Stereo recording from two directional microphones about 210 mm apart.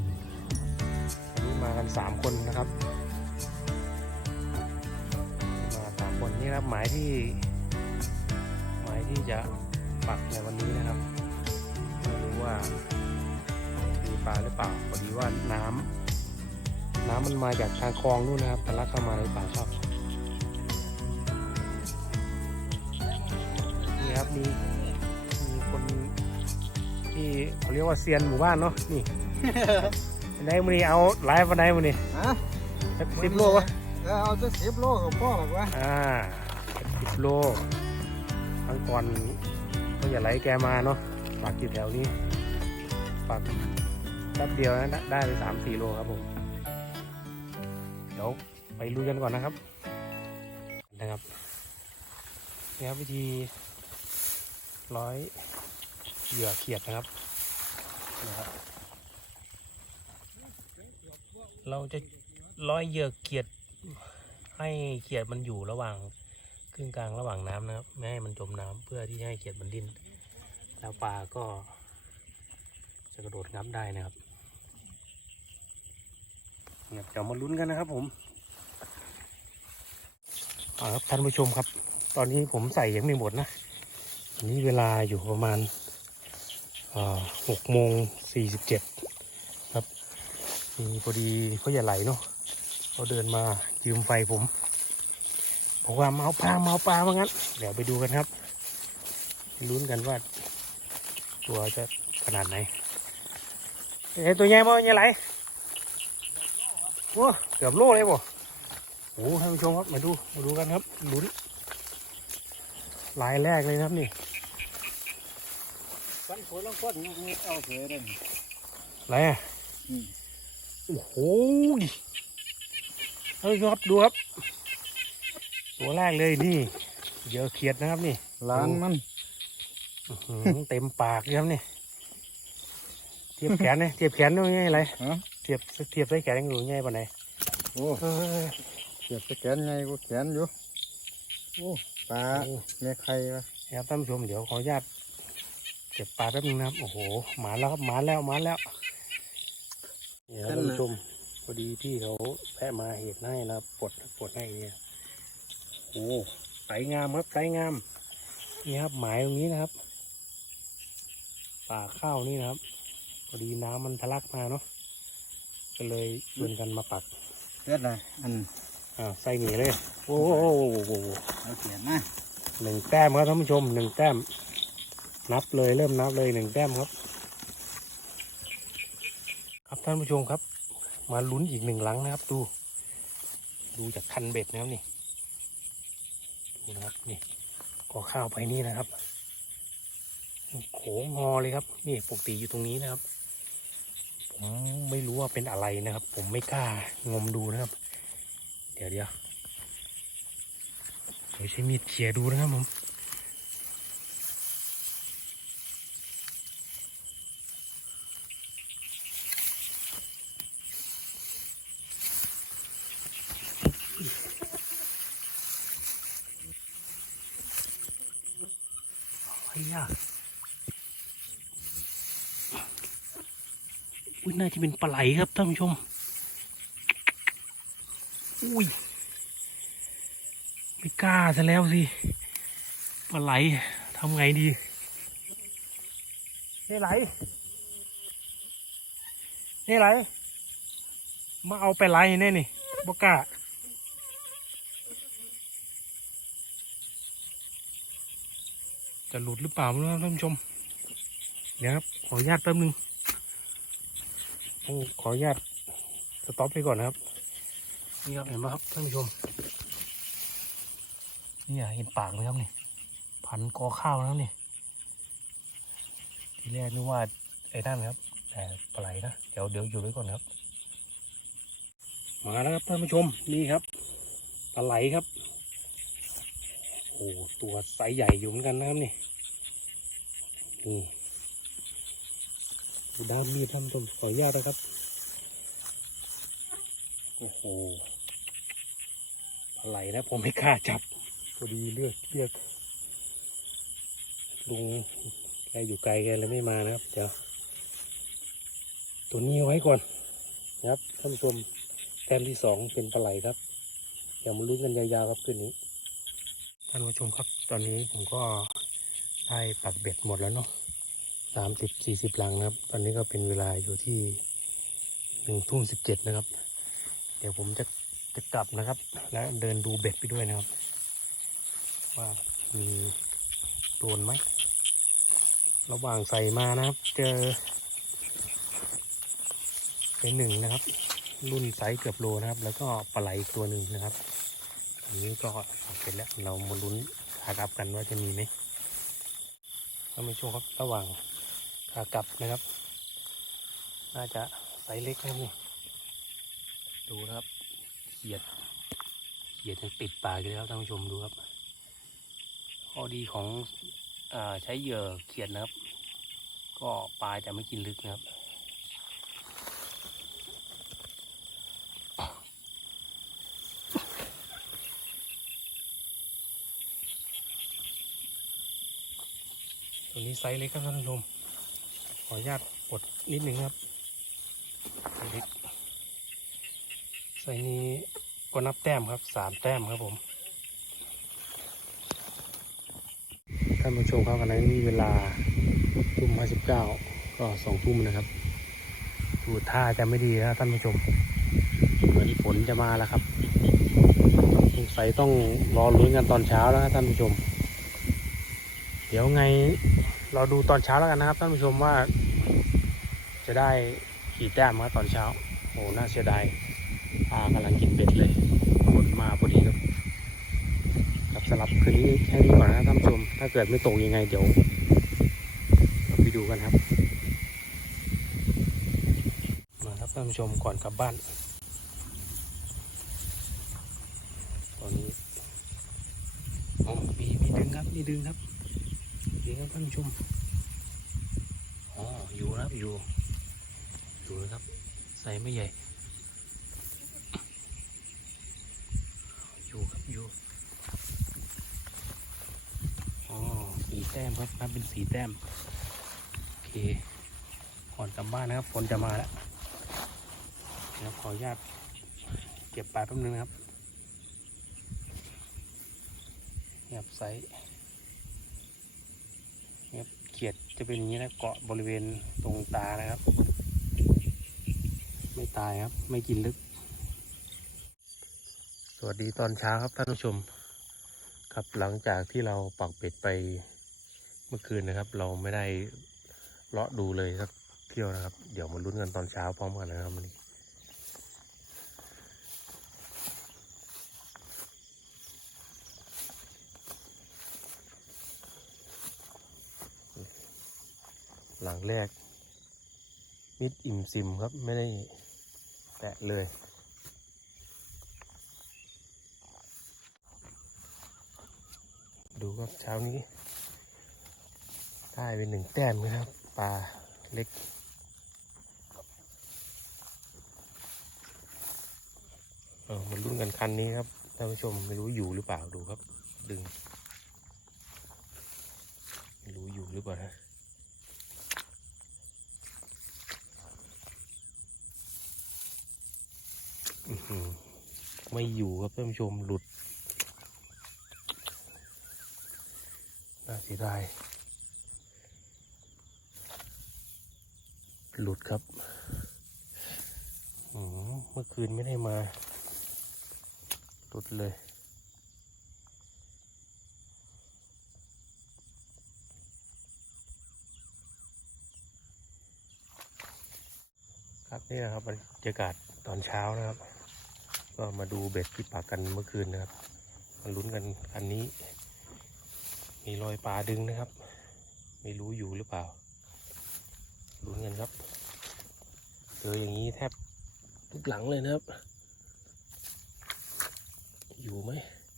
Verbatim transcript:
นี่มากันสามคนนะครับมาสามคนนี่นะครับหมายที่หมายที่จะปักในวันนี้นะครับไม่รู้ว่ามีปลาหรือเปล่าพอดีว่าน้ำน้ำมันมาจากทางคลองนู่นนะครับทะลักเข้ามาในป่าชอบนี่ครับมีมีคนที่เขาเรียกว่าเซียนหมู่บ้านเนาะนี่ไหนมันนี่เอาไลฟ์วันไหนมันนี่สักสิบโลวะเอาสักสิบโลกับพ่อหรอวะอ่าสิบโลครั้งก่อนก็อย่าไหลแกมาเนาะปักอยู่แถวนี้ปักแป๊บเดียวนะได้ไปสามสี่โลครับผมเดี๋ยวไปลุยกันก่อนนะครับนะครับนี่ครับวิธีร้อยเหยื่อเขียดนะครับนะครับเราจะร้อยเหยื่อเขียดให้เขียดมันอยู่ระหว่างครึ่งกลางระหว่างน้ำนะครับไม่ให้มันจมน้ำเพื่อที่ให้เขียดมันดิ้นแล้วปลาก็จะกระโดดงับได้นะครับเนี่ยเดี๋ยวมาลุ้นกันนะครับผมเอาครับท่านผู้ชมครับตอนนี้ผมใส่ยังไม่หมดนะอันนี้เวลาอยู่ประมาณหกโมงสี่สิบเจ็ดครับมีพอดีเขาอย่าไหลเนาะเขาเดินมายืมไฟผมบอกว่ามาเอาปลามาเอาปลาว่างั้นเดี๋ยวไปดูกันครับลุ้นกันว่าตัวจะขนาดไหนเฮ้ยตัวใหญ่มั้ยอย่าไหลโอ้เกือบโลเลยบ่โอ้ท่านผู้ชมครับมาดูมาดูกันครับลุ้นลายแรกเลยครับนี่ฟันโผล่ลงก้นเอาเสือเลยอะไรอ่ะโอ้โหเฮ้ยครับดูครับตัวแรกเลยนี่เหยื่อเขียดนะครับนี่ล้านมันเต็มปากเลยครับนี่เทียบแขนเนี่ยเทียบแขนด้วยไงอะไรเทียบเทียบใส่แขนยังอยู่ไงปะไหนโอ้เทียบใส่แขนไงกูแขนอยู่โอ้ปลาแม่ไข่วะครับท่านผู้ชมเดี๋ยวขออนุญาตเก็บปลาแป๊บนึงนะครับโอ้โหหมาแล้วครับหมาแล้วหมาแล้วนี่ครับท่านผู้ชมพอดีพี่เขาแพะมาเห็ดให้นะปลดปลดให้เนี่ยโอ้ไสงามครับไสงามนี่ครับหมายตรงนี้นะครับป่าข้าวนี่นะครับพอดีน้ำมันทะลักมาเนาะก็เลยชวนกันมาปักเลือดอะไรอันอ่าใส่หนีเลยโอ้โหเอาเขียนนะหนึ่งแต้มครับท่านผู้ชมหนึ่งแต้มนับเลยเริ่มนับเลยหนึ่งแต้มครับครับท่านผู้ชมครับมาลุ้นอีกหนึ่งหลังนะครับดูดูจากคันเบ็ดนะครับนี่ดูนะครับนี่ก่อข้าวไปนี่นะครับโขงงอเลยครับนี่ปกติอยู่ตรงนี้นะครับผมไม่รู้ว่าเป็นอะไรนะครับผมไม่กล้างมดูนะครับเดี๋ยวเดี๋ยวเดี๋ยวใช้มีดเขี่ยดูนะครับผมอุ้ยน่าจะเป็นปลาไหลครับท่านผู้ชมอุ้ยไม่กล้าซะแล้วสิปลาไหลทำไงดีนี่ไหลนี่ไหลมาเอาไปไหลแน่นี่บ่กล้าจะหลุดหรือเปล่าไม่รู้ท่านผู้ชมเดี๋ยวครับขออนุญาตแป๊บนึงขออนุญาตสต็อปไปก่อนนะครับนี่ครับเห็นไหมครับท่านผู้ชมนี่เห็นปากไหมครับนี่พันกอข้าวแล้วนี่ทีแรกนึกว่าไอ้นั่นครับแต่ปลาไหลนะเดี๋ยวเดี๋ยวอยู่ไว้ก่อนครับมาแล้วครับท่านผู้ชมนี่ครับปลาไหลครับโอ้ตัวไซส์ใหญ่อยู่เหมือนกันนะครับนี่นี่ด้ามมีดท่านผู้ชมขออนุญาตนะครับโอ้โหปลาไหลนะผมไม่กล้าจับพอดีเลือกเลือกลุงแกอยู่ไกลแกเลยไม่มานะครับเดี๋ยว ตัวนี้ไว้ก่อนนะครับท่านผู้ชมแต้มที่สองเป็นปลาไหลครับเดี๋ยวมาลุ้นกันยาวๆครับคืนนี้ท่านผู้ชมครับตอนนี้ผมก็ได้ปักเบ็ดหมดแล้วเนาะสามสิบสี่สิบลังนะครับตอนนี้ก็เป็นเวลาอยู่ที่หนึ่งทุ่มสิบเจ็ดนะครับเดี๋ยวผมจะจะกลับนะครับและเดินดูเบ็ดไปด้วยนะครับว่ามีโดนไหมระหว่างใส่มานะครับเจอเป็นหนึ่งนะครับรุ่นไซส์เกือบโลนะครับแล้วก็ปลาไหลอีกตัวหนึ่งนะครับอันนี้ก็เสร็จแล้วเรามาลุ้นขากลับกันว่าจะมีไหมท่านผู้ชมครับระหว่างขากลับนะครับน่าจะไซส์เล็กนะครับนี่ดูนะครับเขียดเขียดยังติดปากอยู่เลยครับท่านผู้ชมดูครับข้อดีของอ่าใช้เหยื่อเขียดนะครับก็ปลาจะไม่กินลึกนะครับตัวนี้ไซส์เล็กครับท่านผู้ชมขออนุญาตปลดนิดนึงครับเล็กไซส์นี้ก็นับแต้มครับสามแต้มครับผมท่านผู้ชมครับวันนี้เวลาทุ่มห้าสิบเก้าก็สองทุ่มนะครับดูท่าจะไม่ดีนะท่านผู้ชมเหมือนฝนจะมาแล้วครับสงสัยต้องรอลุ้นกันตอนเช้าแล้วนะท่านผู้ชมเดี๋ยวไงเราดูตอนเช้าแล้วกันนะครับท่านผู้ชมว่าจะได้กี่แต้มครับตอนเช้าโอ้น่าเสียดายปลากำลังกินเบ็ดเลยฝนมาพอดีครับครับสำหรับคืนนี้แค่นี้ก่อนนะท่านผู้ชมถ้าเกิดไม่ตกยังไงเดี๋ยวเราไปดูกันครับมาครับท่านผู้ชมก่อนกลับบ้านตอนนี้อ๋อมีมีดึงครับมีดึงครับดีครับท่านผู้ชมอ๋ออยู่นะครับอยู่อยู่นะครับใส่ไม่ใหญ่อยู่ครับอยู่อ๋อสี่แต้มครับนับเป็นสี่แต้มโอเคก่อนกลับบ้านนะครับฝนจะมาแล้วเดี๋ยวขออนุญาตเก็บปลาแป๊บนึงนะครับเงียบใสเขียดจะเป็นอย่างนี้นะเกาะบริเวณตรงตานะครับไม่ตายครับไม่กินลึกสวัสดีตอนเช้าครับท่านผู้ชมครับหลังจากที่เราปักเบ็ดไปเมื่อคืนนะครับเราไม่ได้เลาะดูเลยสักเที่ยวนะครับเดี๋ยวมาลุ้นกันตอนเช้าพร้อมกันนะครับวันนี้หลังแรกมิดอิ่มซิมครับไม่ได้แตะเลยดูครับเช้านี้ได้เป็นหนึ่งแต้มนะครับปลาเล็กเออมาลุ้นกันคันนี้ครับท่านผู้ชมไม่รู้อยู่หรือเปล่าดูครับดึงไม่รู้อยู่หรือเปล่านะไม่อยู่ครับท่านผู้ชมหลุดน่าเสียดายหลุดครับเมื่อคืนไม่ได้มาหลุดเลยครับนี่นะครับบรรยากาศตอนเช้านะครับก็มาดูเบ็ดที่ปักกันเมื่อคืนนะครับมาลุ้นกันอันนี้มีรอยปลาดึงนะครับไม่รู้อยู่หรือเปล่าลุ้นกันครับเจออย่างนี้แทบทุกหลังเลยนะครับอยู่ไหม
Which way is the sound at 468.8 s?
10° left (ahead or behind).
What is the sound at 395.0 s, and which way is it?
Speech, centre (ahead or behind).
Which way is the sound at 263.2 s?
Centre (ahead or behind).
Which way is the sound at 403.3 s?
20° left (ahead or behind).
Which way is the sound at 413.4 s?
Centre (ahead or behind).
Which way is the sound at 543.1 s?
10° left (ahead or behind).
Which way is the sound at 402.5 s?
25° right (ahead or behind).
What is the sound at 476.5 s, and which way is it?
Cricket, 20° left (ahead or behind).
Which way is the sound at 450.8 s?
Centre (ahead or behind).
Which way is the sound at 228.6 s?
15° right (ahead or behind).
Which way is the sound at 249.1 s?
Centre (ahead or behind).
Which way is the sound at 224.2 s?
25° left (ahead or behind).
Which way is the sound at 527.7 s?
Centre (ahead or behind).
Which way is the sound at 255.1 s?
5° left (ahead or behind).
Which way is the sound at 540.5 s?
15° left (ahead or behind).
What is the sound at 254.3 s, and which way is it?
Cricket, 15° left (ahead or behind).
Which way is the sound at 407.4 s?
30° left (ahead or behind).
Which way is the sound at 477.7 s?
10° left (ahead or behind).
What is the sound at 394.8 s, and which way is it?
Speech, 25° left (ahead or behind).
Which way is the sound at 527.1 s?
10° left (ahead or behind).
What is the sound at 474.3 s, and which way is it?
Speech, centre (ahead or behind).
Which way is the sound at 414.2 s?
10° right (ahead or behind).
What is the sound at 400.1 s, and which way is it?
Speech, 15° left (ahead or behind).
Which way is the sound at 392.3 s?
20° left (ahead or behind).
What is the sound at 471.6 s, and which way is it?
Speech, 15° left (ahead or behind).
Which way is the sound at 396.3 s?
25° left (ahead or behind).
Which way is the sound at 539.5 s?
20° left (ahead or behind).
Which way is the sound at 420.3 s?
Centre (ahead or behind).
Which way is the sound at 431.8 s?
Centre (ahead or behind).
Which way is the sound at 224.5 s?
Centre (ahead or behind).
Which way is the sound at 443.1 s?
Centre (ahead or behind).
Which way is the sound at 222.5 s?
Centre (ahead or behind).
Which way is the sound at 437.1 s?
Centre (ahead or behind).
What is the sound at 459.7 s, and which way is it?
Speech, centre (ahead or behind).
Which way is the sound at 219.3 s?
15° left (ahead or behind).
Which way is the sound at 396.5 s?
Centre (ahead or behind).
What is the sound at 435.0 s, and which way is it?
Speech, 5° right (ahead or behind).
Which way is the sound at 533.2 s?
5° left (ahead or behind).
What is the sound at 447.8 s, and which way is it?
Speech, 5° left (ahead or behind).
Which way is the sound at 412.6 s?
Centre (ahead or behind).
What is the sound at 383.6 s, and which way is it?
Speech, 10° left (ahead or behind).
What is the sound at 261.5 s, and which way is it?
Speech, centre (ahead or behind).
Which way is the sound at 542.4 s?
15° left (ahead or behind).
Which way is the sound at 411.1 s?
15° left (ahead or behind).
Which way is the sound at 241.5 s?
10° right (ahead or behind).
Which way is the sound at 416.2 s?
5° right (ahead or behind).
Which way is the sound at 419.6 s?
Centre (ahead or behind).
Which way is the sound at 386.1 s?
15° left (ahead or behind).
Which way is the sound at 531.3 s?
20° left (ahead or behind).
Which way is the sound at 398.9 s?
25° left (ahead or behind).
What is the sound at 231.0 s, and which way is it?
Speech, centre (ahead or behind).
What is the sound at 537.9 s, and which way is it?
Speech, 15° left (ahead or behind).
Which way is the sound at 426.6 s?
10° left (ahead or behind).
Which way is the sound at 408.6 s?
15° left (ahead or behind).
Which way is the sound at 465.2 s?
Centre (ahead or behind).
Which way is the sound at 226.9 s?
Centre (ahead or behind).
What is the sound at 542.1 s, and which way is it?
Snake, centre (ahead or behind).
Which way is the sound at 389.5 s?
10° left (ahead or behind).